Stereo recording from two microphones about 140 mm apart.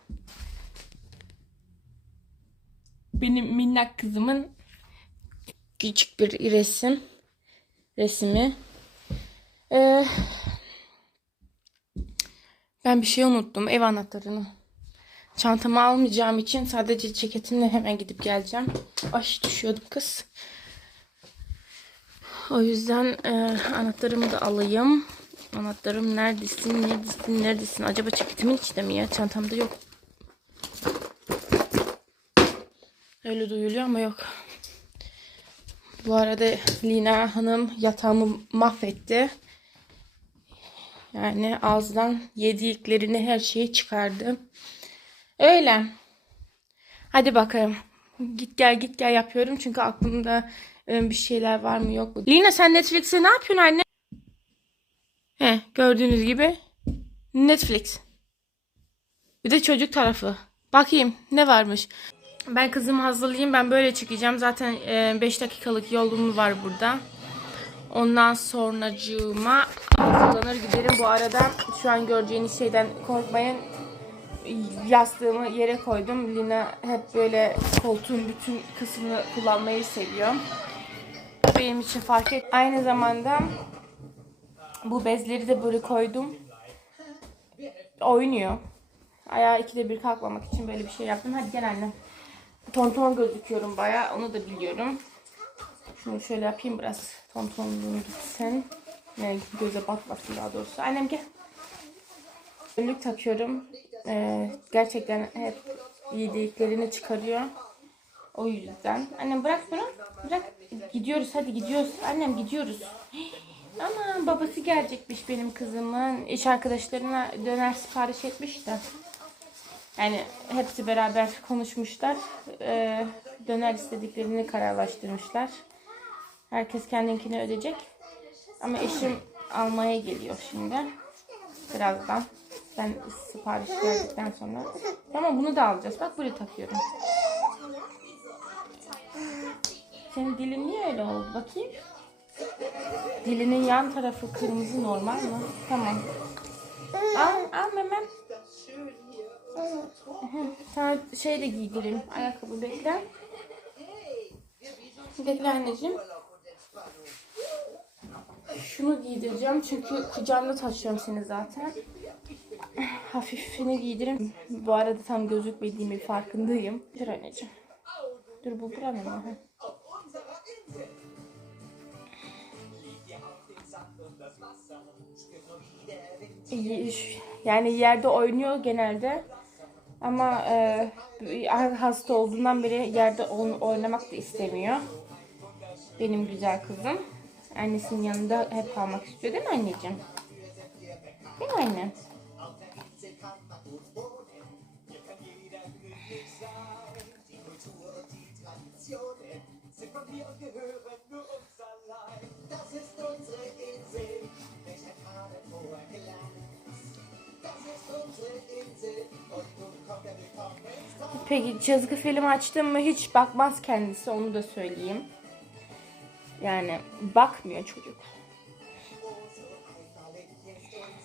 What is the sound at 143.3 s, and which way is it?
A woman's voice, 10° left (ahead or behind).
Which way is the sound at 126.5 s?
5° left (ahead or behind).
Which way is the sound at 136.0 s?
Centre (ahead or behind).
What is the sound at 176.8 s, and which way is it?
A woman's voice, 5° left (ahead or behind).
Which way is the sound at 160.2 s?
30° left (ahead or behind).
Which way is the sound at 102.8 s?
15° left (ahead or behind).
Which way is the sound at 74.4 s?
5° left (ahead or behind).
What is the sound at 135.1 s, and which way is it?
A woman's voice, 15° left (ahead or behind).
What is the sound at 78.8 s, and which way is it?
Speech, 20° left (ahead or behind).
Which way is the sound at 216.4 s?
10° left (ahead or behind).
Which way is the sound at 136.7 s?
25° right (ahead or behind).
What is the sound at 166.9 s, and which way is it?
A woman's voice, 5° left (ahead or behind).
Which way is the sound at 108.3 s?
Centre (ahead or behind).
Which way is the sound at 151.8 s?
5° right (ahead or behind).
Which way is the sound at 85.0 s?
Centre (ahead or behind).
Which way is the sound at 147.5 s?
5° left (ahead or behind).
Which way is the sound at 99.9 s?
20° left (ahead or behind).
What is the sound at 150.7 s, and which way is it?
A woman's voice, 20° left (ahead or behind).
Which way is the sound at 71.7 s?
10° left (ahead or behind).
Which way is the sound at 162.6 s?
10° left (ahead or behind).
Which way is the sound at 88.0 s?
10° left (ahead or behind).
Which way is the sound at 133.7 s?
25° right (ahead or behind).